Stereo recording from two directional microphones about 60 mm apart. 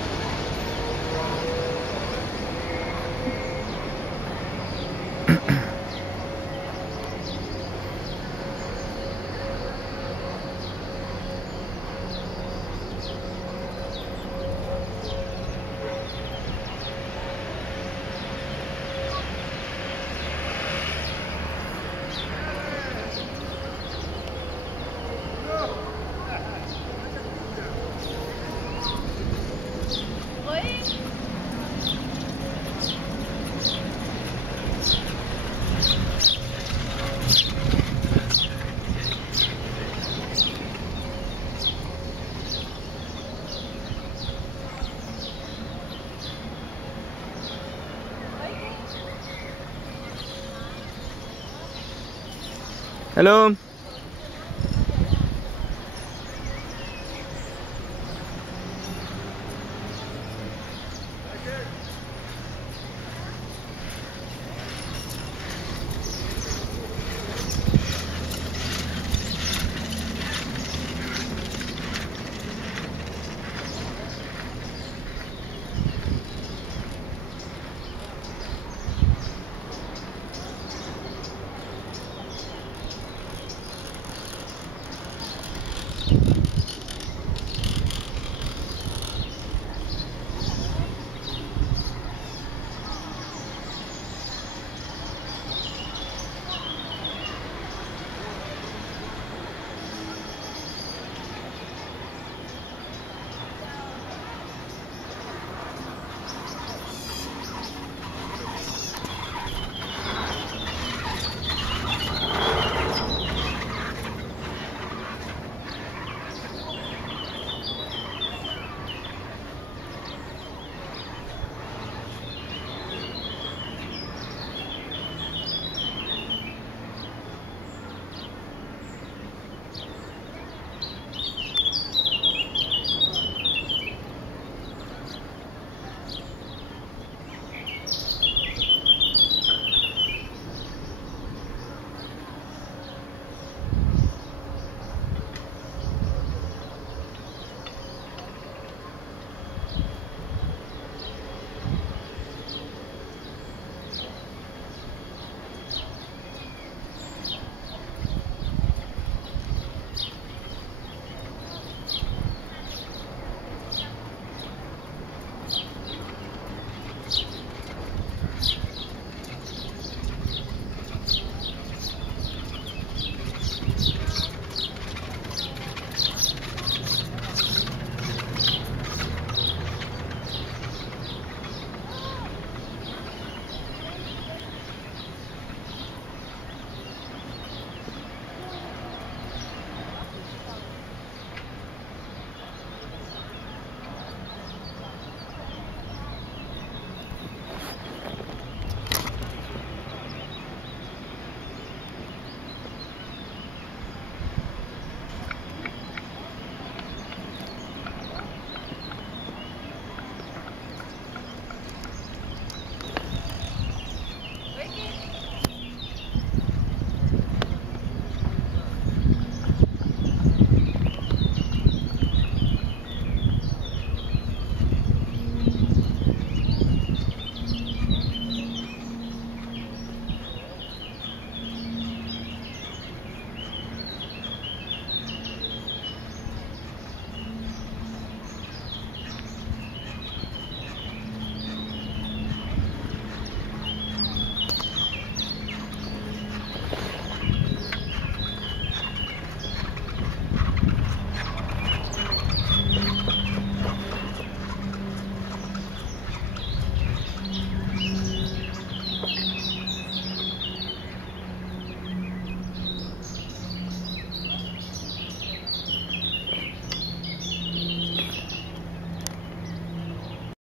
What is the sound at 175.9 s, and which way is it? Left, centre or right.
Bird, right.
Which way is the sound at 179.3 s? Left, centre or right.
Right.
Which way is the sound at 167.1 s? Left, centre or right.
Centre.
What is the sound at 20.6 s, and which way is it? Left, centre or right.
Vehicle, left.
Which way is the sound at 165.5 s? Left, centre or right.
Right.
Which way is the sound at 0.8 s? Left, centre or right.
Left.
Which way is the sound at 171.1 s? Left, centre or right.
Left.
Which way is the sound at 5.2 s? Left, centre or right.
Right.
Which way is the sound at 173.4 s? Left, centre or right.
Centre.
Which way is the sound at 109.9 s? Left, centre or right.
Centre.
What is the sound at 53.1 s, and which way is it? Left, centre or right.
Speech, centre.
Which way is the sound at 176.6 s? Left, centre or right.
Right.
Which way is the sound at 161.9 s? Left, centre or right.
Right.